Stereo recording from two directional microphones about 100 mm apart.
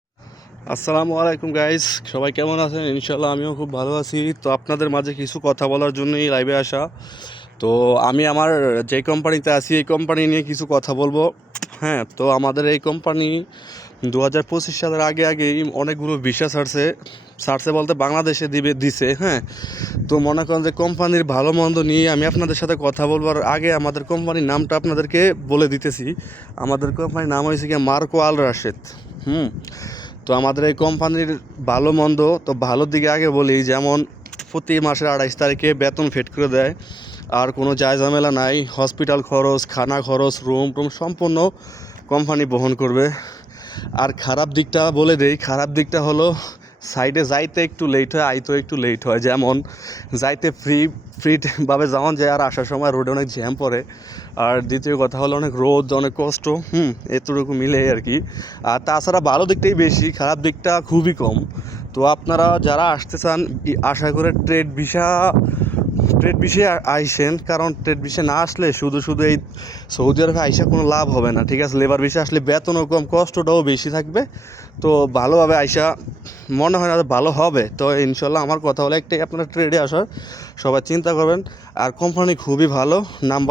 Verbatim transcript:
আসসালামু আলাইকুম গাইস, সবাই কেমন আছেন? ইনশাল্লাহ আমিও খুব ভালো আছি। তো আপনাদের মাঝে কিছু কথা বলার জন্যই লাইভে আসা। তো আমি আমার যে কোম্পানিতে আছি এই কোম্পানি নিয়ে কিছু কথা বলবো। হ্যাঁ, তো আমাদের এই কোম্পানি দু হাজার পঁচিশ সালের আগে আগেই অনেকগুলো ভিসা ছাড়ছে ছাড়ছে বলতে বাংলাদেশে দিবে দিছে। হ্যাঁ, তো মনে করেন যে কোম্পানির ভালো মন্দ নিয়ে আমি আপনাদের সাথে কথা বলবার আগে আমাদের কোম্পানির নামটা আপনাদেরকে বলে দিতেছি। আমাদের কোম্পানির নাম হয়েছে কি মার্কো আল রাশেদ। হুম তো আমাদের এই কোম্পানির ভালো মন্দ, তো ভালোর দিকে আগে বলি, যেমন প্রতি মাসের আঠাইশ তারিখে বেতন ফিট করে দেয়, আর কোনো জায়জামেলা নাই। হসপিটাল খরচ, খানা খরচ, রুম টুম সম্পূর্ণ কোম্পানি বহন করবে। আর খারাপ দিকটা বলে দেই, খারাপ দিকটা হলো সাইডে যাইতে একটু লেট হয়, আইতেও একটু লেট হয়। যেমন যাইতে ফ্রি ফ্রিভাবে যাওয়া যায়, আর আসার সময় রোডে অনেক জ্যাম পড়ে। আর দ্বিতীয় কথা হলো অনেক রোদ, অনেক কষ্ট। হুম এতটুকু মিলে আর কি। আর তাছাড়া ভালো দিকটাই বেশি, খারাপ দিকটা খুবই কম। তো আপনারা যারা আসতে চান আশা করে ট্রেড ভিসা ট্রেড ভিসায় আইসেন, কারণ ট্রেড ভিসা না আসলে শুধু শুধু এই সৌদি আরবে আইসা কোনো লাভ হবে না। ঠিক আছে, লেবার ভিসা আসলে বেতনও কম, কষ্টটাও বেশি থাকবে। তো ভালোভাবে আইসা মনে হয় না ভালো হবে। তো ইনশাল্লাহ আমার কথা হলো একটাই, আপনারা ট্রেডে আসার সবাই চিন্তা করবেন। আর কোম্পানি খুবই ভালো, নাম্বার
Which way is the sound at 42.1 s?
40° left (ahead or behind).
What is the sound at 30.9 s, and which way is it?
A man's voice, 35° left (ahead or behind).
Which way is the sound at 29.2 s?
45° left (ahead or behind).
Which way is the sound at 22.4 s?
20° left (ahead or behind).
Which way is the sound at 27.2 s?
25° left (ahead or behind).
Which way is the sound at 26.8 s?
10° left (ahead or behind).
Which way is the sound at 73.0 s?
35° left (ahead or behind).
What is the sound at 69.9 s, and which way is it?
Speech, 45° left (ahead or behind).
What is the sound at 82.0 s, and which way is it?
Speech, 60° left (ahead or behind).